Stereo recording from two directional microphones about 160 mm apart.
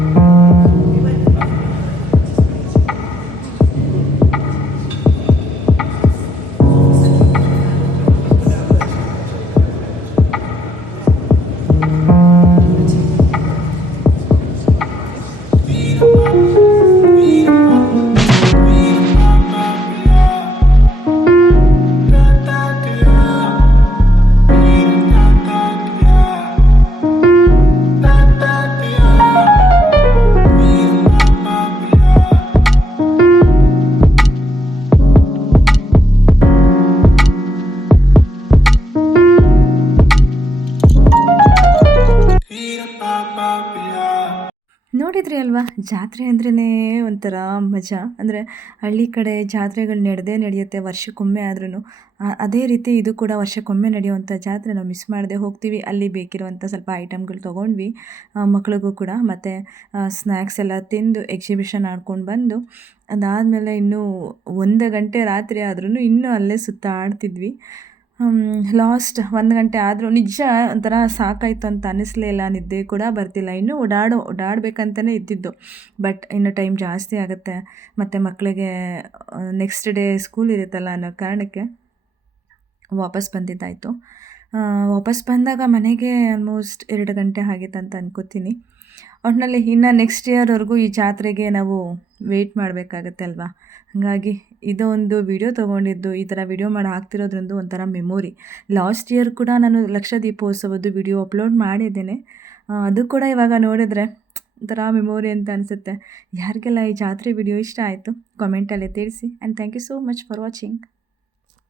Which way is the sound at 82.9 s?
20° right (ahead or behind).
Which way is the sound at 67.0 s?
25° right (ahead or behind).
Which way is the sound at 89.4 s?
20° right (ahead or behind).